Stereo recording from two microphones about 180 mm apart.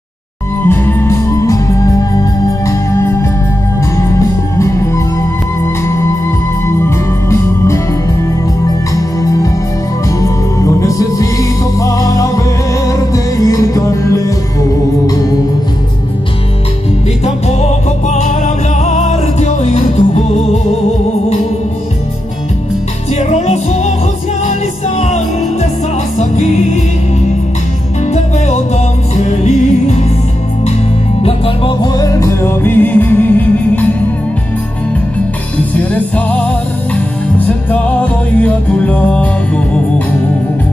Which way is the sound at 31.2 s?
30° left (ahead or behind).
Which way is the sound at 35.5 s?
5° left (ahead or behind).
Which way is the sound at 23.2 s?
35° left (ahead or behind).